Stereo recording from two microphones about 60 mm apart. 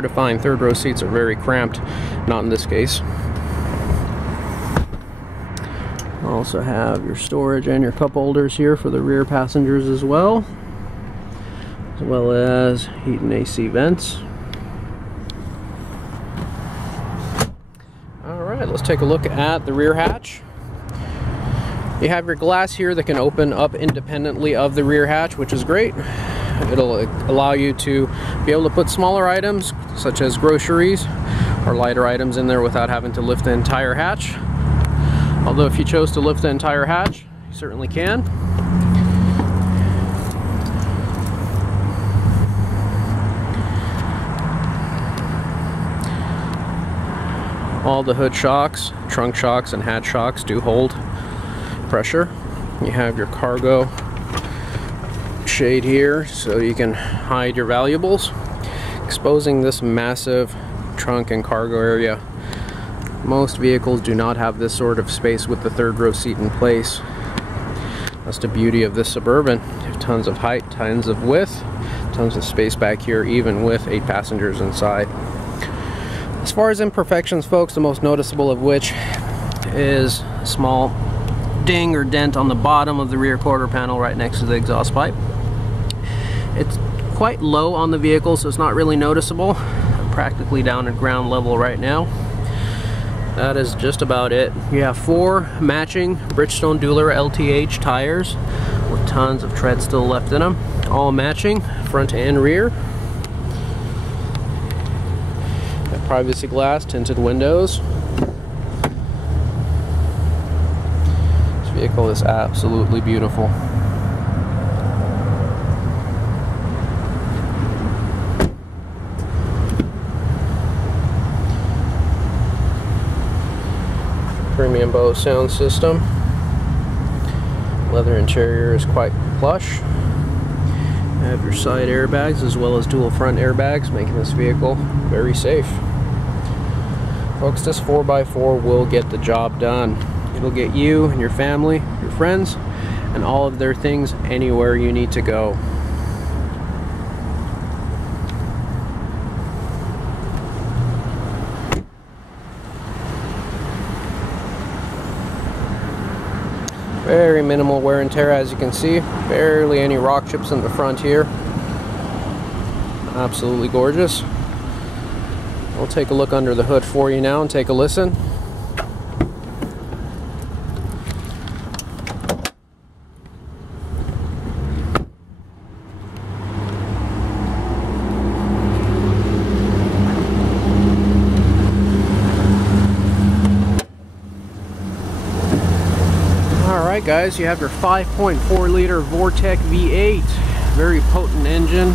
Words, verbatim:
To find third row seats are very cramped, not in this case. Also have your storage and your cup holders here for the rear passengers as well, as well as heat and A C vents. Alright, let's take a look at the rear hatch. You have your glass here that can open up independently of the rear hatch, which is great. It'll allow you to be able to put smaller items such as groceries or lighter items in there without having to lift the entire hatch. Although if you chose to lift the entire hatch, you certainly can. All the hood shocks, trunk shocks, and hatch shocks do hold pressure. You have your cargo shade here so you can hide your valuables, exposing this massive trunk and cargo area. Most vehicles do not have this sort of space with the third row seat in place. That's the beauty of this Suburban. You have tons of height, tons of width, tons of space back here, even with eight passengers inside. As far as imperfections, folks, the most noticeable of which is a small ding or dent on the bottom of the rear quarter panel right next to the exhaust pipe. It's quite low on the vehicle, so it's not really noticeable. I'm practically down at ground level right now. That is just about it. You have four matching Bridgestone Dueler L T H tires with tons of tread still left in them, all matching front and rear. Got privacy glass, tinted windows. This vehicle is absolutely beautiful. Premium Bose sound system. Leather interior is quite plush. You have your side airbags as well as dual front airbags, making this vehicle very safe. Folks, this four by four will get the job done. It'll get you and your family, your friends, and all of their things anywhere you need to go. Very minimal wear and tear, as you can see. Barely any rock chips in the front here. Absolutely gorgeous. We'll take a look under the hood for you now and take a listen. Alright guys, you have your five point four liter Vortec V eight, very potent engine,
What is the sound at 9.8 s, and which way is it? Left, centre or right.
Speech, centre.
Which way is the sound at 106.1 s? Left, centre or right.
Centre.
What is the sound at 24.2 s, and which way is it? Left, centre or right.
Speech, centre.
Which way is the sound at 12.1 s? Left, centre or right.
Centre.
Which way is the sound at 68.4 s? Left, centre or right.
Centre.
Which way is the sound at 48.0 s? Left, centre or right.
Centre.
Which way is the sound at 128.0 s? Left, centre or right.
Centre.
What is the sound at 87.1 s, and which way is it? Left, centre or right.
Speech, centre.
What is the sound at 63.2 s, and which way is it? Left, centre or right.
Speech, centre.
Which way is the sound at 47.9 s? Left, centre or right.
Centre.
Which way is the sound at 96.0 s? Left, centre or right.
Centre.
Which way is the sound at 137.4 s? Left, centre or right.
Centre.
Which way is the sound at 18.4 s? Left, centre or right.
Centre.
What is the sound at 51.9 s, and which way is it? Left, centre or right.
Speech, centre.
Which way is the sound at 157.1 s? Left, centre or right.
Centre.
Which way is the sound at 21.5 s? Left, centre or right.
Centre.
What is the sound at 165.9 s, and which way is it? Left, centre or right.
Speech, centre.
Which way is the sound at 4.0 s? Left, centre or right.
Right.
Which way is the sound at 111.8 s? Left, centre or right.
Centre.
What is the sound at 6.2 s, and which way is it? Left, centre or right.
Speech, right.